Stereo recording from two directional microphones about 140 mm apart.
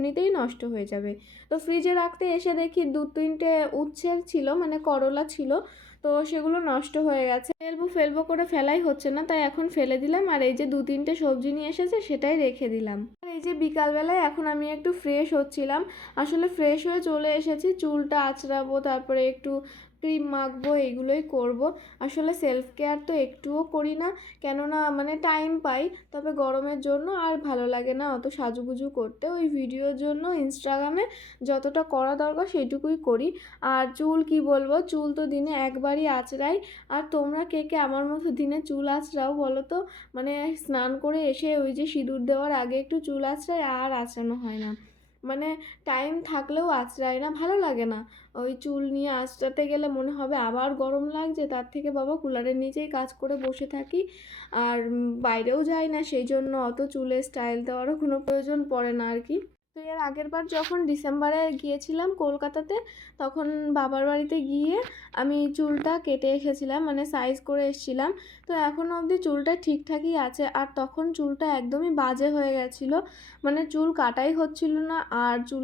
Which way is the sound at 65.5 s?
35° left (ahead or behind).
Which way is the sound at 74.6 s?
25° left (ahead or behind).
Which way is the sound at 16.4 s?
40° left (ahead or behind).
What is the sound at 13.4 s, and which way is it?
A woman's voice, 25° left (ahead or behind).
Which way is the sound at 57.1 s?
45° left (ahead or behind).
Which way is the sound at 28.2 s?
50° left (ahead or behind).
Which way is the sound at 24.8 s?
45° left (ahead or behind).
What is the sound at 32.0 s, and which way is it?
Speech, 30° left (ahead or behind).